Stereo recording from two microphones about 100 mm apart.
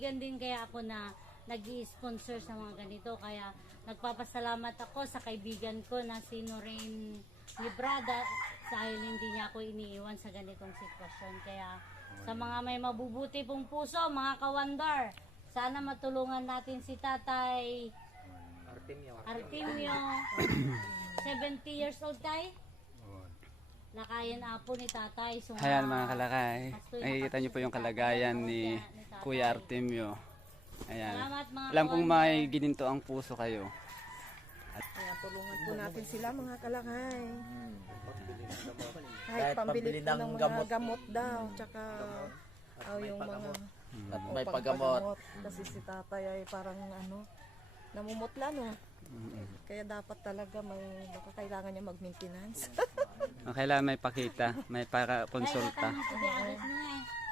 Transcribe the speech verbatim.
Yan din kaya ako na nag-i-sponsor sa mga ganito. Kaya nagpapasalamat ako sa kaibigan ko na si Noreen Librada dahil hindi niya ako iniiwan sa ganitong sitwasyon. Kaya sa mga may mabubuti pong puso, mga kawandar, sana matulungan natin si Tatay Artemio. Artemio. seventy years old tayo. Lakayan apo ni Tatay. So, ayan mga kalakay. Nakikita niyo po yung kalagayan ni Kuya Artemio. Ayan. Alam kong may gininto ang puso kayo. At ayan, tulungan po natin sila mga kalakay. Kahit pambili ng mga gamot, gamot daw. Tsaka oh, yung mga at may paggamot. Kasi si Tatay ay parang ano, namumutla no. Mm-hmm. Kaya dapat talaga may baka kailangan niya mag-maintenance. Kailangan may pakita, may para konsulta.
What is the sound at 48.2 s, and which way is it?
Speech, 5° left (ahead or behind).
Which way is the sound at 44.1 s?
15° left (ahead or behind).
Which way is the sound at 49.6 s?
Centre (ahead or behind).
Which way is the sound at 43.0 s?
15° right (ahead or behind).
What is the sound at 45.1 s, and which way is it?
Speech, centre (ahead or behind).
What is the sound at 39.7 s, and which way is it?
Speech, 20° left (ahead or behind).